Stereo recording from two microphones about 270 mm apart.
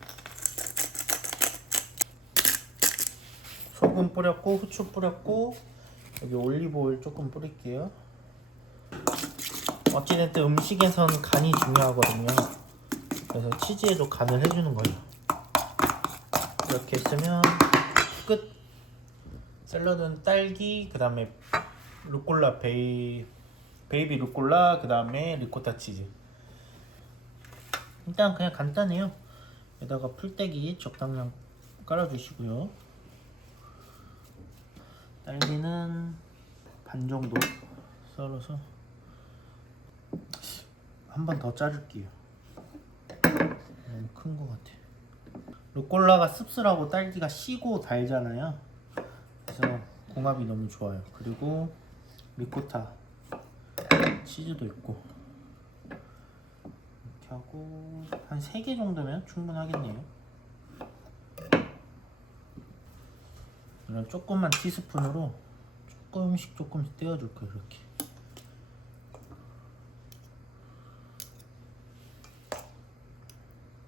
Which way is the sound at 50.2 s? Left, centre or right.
Centre.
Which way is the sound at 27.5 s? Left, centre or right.
Centre.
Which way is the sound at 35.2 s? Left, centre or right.
Centre.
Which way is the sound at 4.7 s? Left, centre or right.
Right.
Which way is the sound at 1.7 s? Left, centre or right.
Centre.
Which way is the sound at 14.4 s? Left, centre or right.
Centre.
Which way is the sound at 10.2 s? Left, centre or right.
Right.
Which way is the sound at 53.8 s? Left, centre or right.
Centre.